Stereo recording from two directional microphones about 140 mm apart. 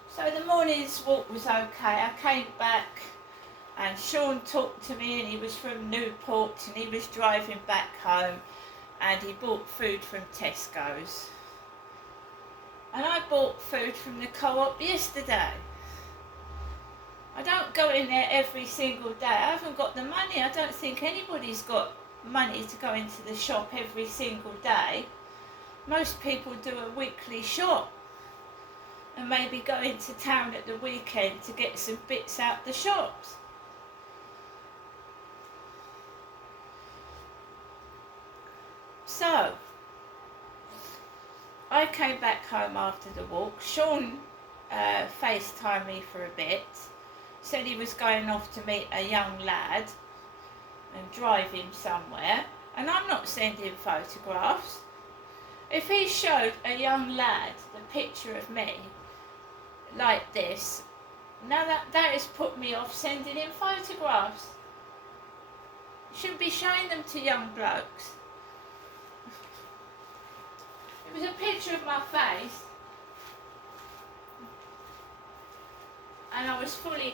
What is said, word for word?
So the morning's walk was okay. I came back and Sean talked to me, and he was from Newport and he was driving back home, and he bought food from Tesco's. And I bought food from the Co-op yesterday. I don't go in there every single day. I haven't got the money. I don't think anybody's got money to go into the shop every single day. Most people do a weekly shop and maybe go into town at the weekend to get some bits out the shops. So I came back home after the walk. Sean uh, FaceTimed me for a bit, said he was going off to meet a young lad and drive him somewhere, and I'm not sending photographs. If he showed a young lad the picture of me like this, now that, that has put me off sending him photographs. You shouldn't be showing them to young blokes. It was a picture of my face, and I was fully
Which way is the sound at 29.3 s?
15° left (ahead or behind).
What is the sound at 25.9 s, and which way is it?
A woman's voice, 20° left (ahead or behind).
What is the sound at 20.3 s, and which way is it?
A woman's voice, 20° left (ahead or behind).